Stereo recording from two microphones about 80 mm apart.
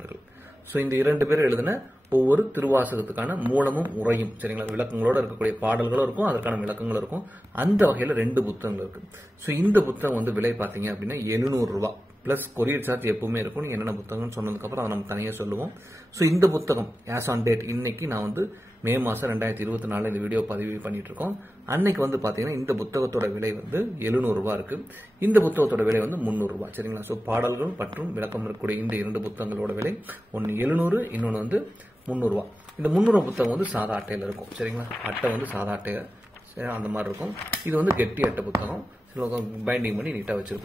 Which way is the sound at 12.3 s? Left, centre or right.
Right.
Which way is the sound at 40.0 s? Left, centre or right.
Centre.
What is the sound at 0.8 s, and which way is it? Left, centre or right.
Speech, right.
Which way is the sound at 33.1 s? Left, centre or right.
Centre.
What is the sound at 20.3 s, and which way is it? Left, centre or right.
A man's voice, right.